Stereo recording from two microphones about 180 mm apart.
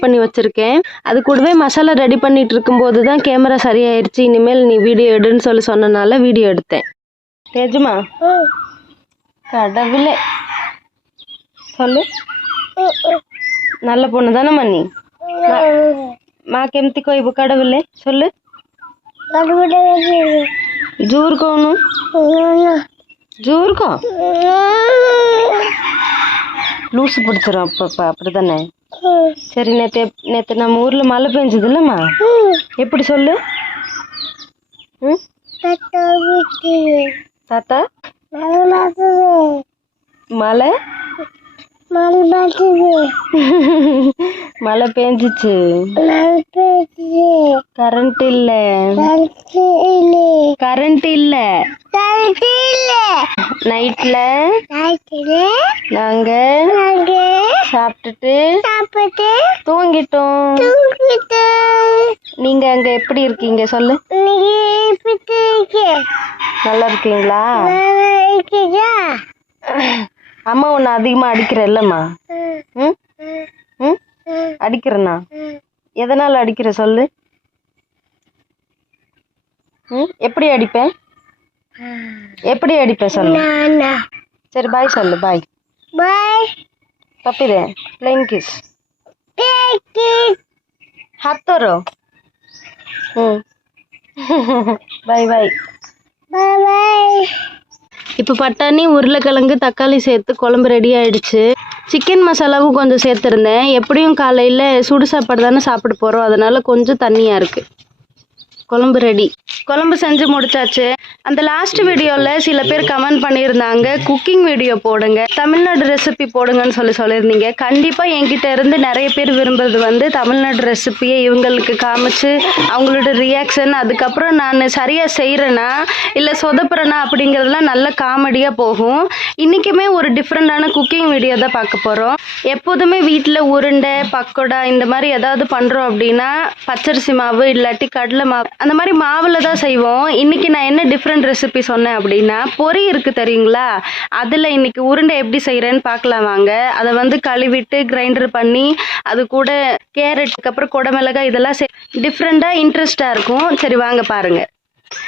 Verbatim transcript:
பண்ணி வச்சுருக்கேன். அது கூடவே மசாலா ரெடி பண்ணிகிட்டு இருக்கும்போது தான் கேமரா சரியாயிடுச்சு, இனிமேல் நீ வீடியோ எடுன்னு சொல்லி சொன்னனால வீடியோ எடுத்தேன். தேஜுமா கடவுளே சொல்லு, நல்ல பொண்ணு தானேம்மா நீ? మా కెమ్తి కోయిబు కడవలే சொல்லு. జూర్ కోను ஜூர் கோ லூசு பிடிச்சிரும் அப்பப்போ அப்படிதானே? சரி, நேற்று நேற்று நம்ம ஊரில் மழை பெஞ்சது இல்லைம்மா, எப்படி சொல்லு? ம் தாத்தா மழை மழை பெஞ்சிச்சு, கரண்ட் இல்ல கரண்ட் இல்ல நைட்ல நாங்க சாப்பிட்டுட்டு தூங்கிட்டோம். நீங்க அங்க எப்படி இருக்கீங்க சொல்லு? நல்லா இருக்கீங்களா? அம்மா உன்னை அதிகமா அடிக்கிற இல்லம்மா? ம் ம் அடிக்கிறேண்ணா? எதனால அடிக்கிற சொல்லு? ம் எப்படி அடிப்பேன்? எப்படி அடிப்பேன் சொல்லு? சரி பாய் சொல்லு. பாய் பாய் பப்பிதே ப்ளைன் கிஸ் ஹத்தோரோ. ம் பாய் பாய் பாய் பாய். இப்போ பட்டாணி உருளைக்கிழங்கு தக்காளி சேர்த்து குழம்பு ரெடி ஆயிடுச்சு. சிக்கன் மசாலாவும் கொஞ்சம் சேர்த்துருந்தேன். எப்படியும் காலையில் சுடு சாப்பாடு தானே சாப்பிட போகிறோம், அதனால கொஞ்சம் தண்ணியாக இருக்குது. குழம்பு ரெடி. குழம்பு செஞ்சு முடிச்சாச்சு. அந்த லாஸ்ட் வீடியோவில் சில பேர் கமெண்ட் பண்ணியிருந்தாங்க, குக்கிங் வீடியோ போடுங்க, தமிழ்நாடு ரெசிபி போடுங்கன்னு சொல்லி சொல்லியிருந்தீங்க. கண்டிப்பாக என்கிட்ட இருந்து நிறைய பேர் விரும்புறது வந்து தமிழ்நாடு ரெசிபியை இவங்களுக்கு காமிச்சு அவங்களோட ரியாக்ஷன், அதுக்கப்புறம் நான் சரியாக செய்கிறேன்னா இல்லை சொதப்புறேனா அப்படிங்கிறதுலாம் நல்ல காமெடியாக போகும். இன்றைக்குமே ஒரு டிஃப்ரெண்டான குக்கிங் வீடியோ தான் பார்க்க போகிறோம். எப்போதுமே வீட்டில் உருண்டை பக்கோடா இந்த மாதிரி ஏதாவது பண்ணுறோம் அப்படின்னா பச்சரிசி மாவு இல்லாட்டி கடலை மாவு அந்த மாதிரி மாவில் தான் செய்வோம். இன்றைக்கி நான் என்ன டிஃப்ரெண்ட் ரெசிபி சொன்னேன் அப்படின்னா, பொரி இருக்குது தெரியுங்களா, அதில் இன்றைக்கி உருண்டை எப்படி செய்கிறேன்னு பார்க்கலாம் வாங்க. அதை வந்து கழுவிட்டு கிரைண்டர் பண்ணி அது கூட கேரட்டுக்கு அப்புறம் குடமிளகாய் இதெல்லாம் செ டிஃப்ரெண்ட்டாக இன்ட்ரெஸ்டாக இருக்கும். சரி வாங்க பாருங்கள்.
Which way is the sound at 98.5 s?
5° right (ahead or behind).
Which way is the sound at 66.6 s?
5° left (ahead or behind).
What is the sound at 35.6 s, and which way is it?
Speech, centre (ahead or behind).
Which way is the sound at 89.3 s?
5° left (ahead or behind).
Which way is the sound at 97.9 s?
5° left (ahead or behind).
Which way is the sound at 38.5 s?
10° left (ahead or behind).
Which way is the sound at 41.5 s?
10° left (ahead or behind).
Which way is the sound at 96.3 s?
5° left (ahead or behind).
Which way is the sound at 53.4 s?
10° left (ahead or behind).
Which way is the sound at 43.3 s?
10° left (ahead or behind).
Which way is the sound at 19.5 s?
Centre (ahead or behind).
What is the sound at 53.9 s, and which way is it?
Speech, centre (ahead or behind).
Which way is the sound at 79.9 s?
5° left (ahead or behind).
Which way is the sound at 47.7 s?
10° left (ahead or behind).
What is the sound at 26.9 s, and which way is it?
Speech, 10° left (ahead or behind).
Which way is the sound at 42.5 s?
30° left (ahead or behind).